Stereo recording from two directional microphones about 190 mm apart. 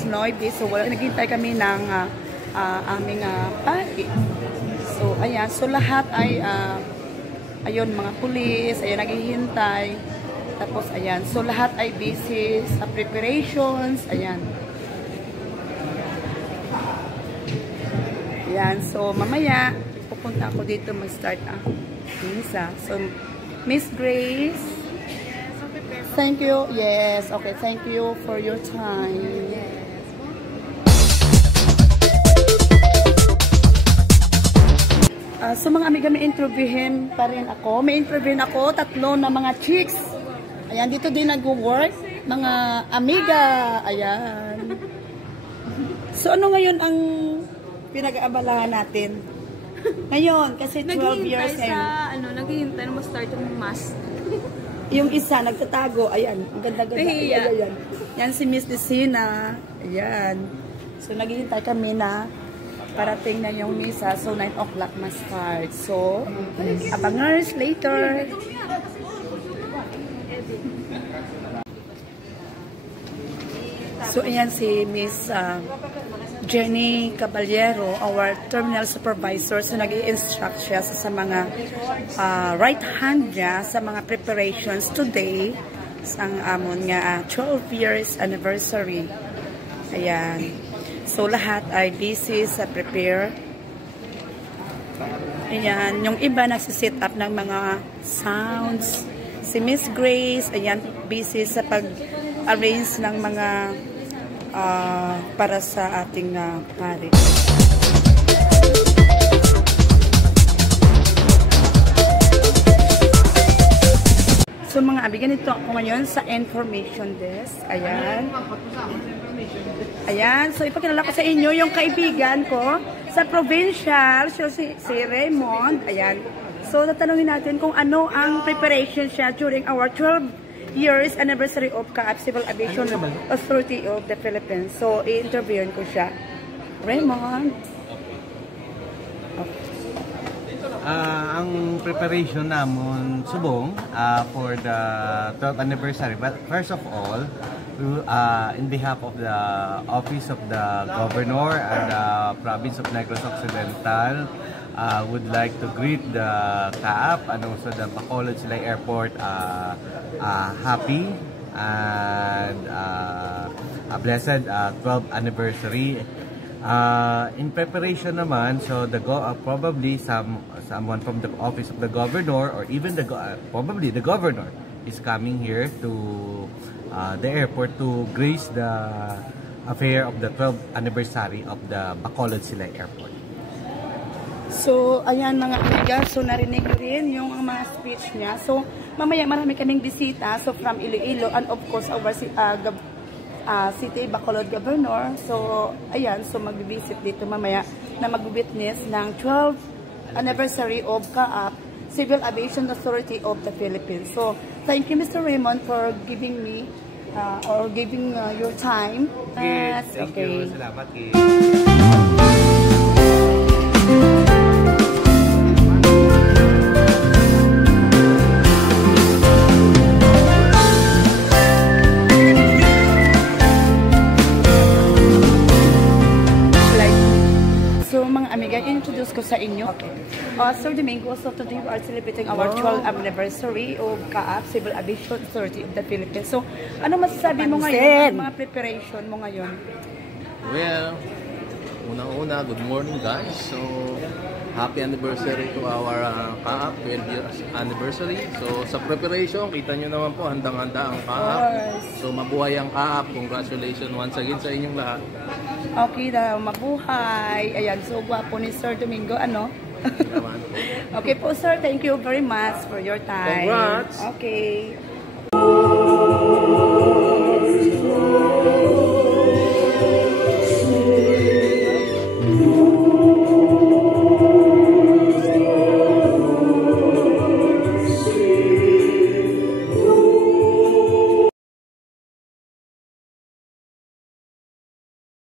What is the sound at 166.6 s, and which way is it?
Speech, 15° right (ahead or behind).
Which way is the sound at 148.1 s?
10° right (ahead or behind).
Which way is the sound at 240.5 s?
20° right (ahead or behind).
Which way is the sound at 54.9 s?
35° right (ahead or behind).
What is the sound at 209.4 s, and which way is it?
Speech, 10° right (ahead or behind).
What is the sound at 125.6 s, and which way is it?
A woman's voice, 25° left (ahead or behind).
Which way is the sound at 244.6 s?
15° right (ahead or behind).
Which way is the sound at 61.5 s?
20° right (ahead or behind).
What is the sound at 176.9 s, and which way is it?
Speech, 15° right (ahead or behind).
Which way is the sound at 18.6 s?
10° right (ahead or behind).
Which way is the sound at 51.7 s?
Centre (ahead or behind).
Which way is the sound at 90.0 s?
10° right (ahead or behind).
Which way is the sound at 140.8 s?
10° right (ahead or behind).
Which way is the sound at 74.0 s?
10° right (ahead or behind).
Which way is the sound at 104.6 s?
10° right (ahead or behind).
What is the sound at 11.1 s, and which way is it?
A woman's voice, centre (ahead or behind).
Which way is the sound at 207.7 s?
15° left (ahead or behind).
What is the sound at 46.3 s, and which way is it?
A woman's voice, 30° right (ahead or behind).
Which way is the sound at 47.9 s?
35° right (ahead or behind).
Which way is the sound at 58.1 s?
60° right (ahead or behind).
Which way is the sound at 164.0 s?
15° right (ahead or behind).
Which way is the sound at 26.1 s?
20° right (ahead or behind).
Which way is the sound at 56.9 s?
50° left (ahead or behind).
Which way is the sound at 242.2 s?
20° right (ahead or behind).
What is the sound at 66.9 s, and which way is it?
A woman's voice, 15° right (ahead or behind).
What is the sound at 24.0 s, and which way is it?
A woman's voice, centre (ahead or behind).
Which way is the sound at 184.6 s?
30° left (ahead or behind).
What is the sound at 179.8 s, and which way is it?
Speech, 15° right (ahead or behind).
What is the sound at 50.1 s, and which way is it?
A woman's voice, 40° right (ahead or behind).